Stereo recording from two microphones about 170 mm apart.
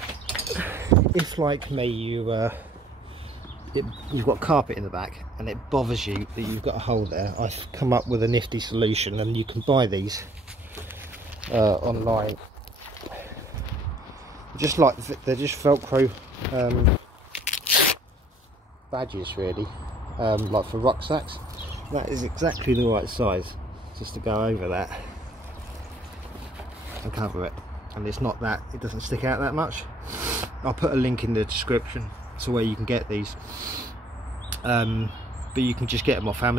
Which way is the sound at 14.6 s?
15° right (ahead or behind).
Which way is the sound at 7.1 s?
60° right (ahead or behind).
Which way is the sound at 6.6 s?
40° right (ahead or behind).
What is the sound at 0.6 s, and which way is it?
Speech, 15° right (ahead or behind).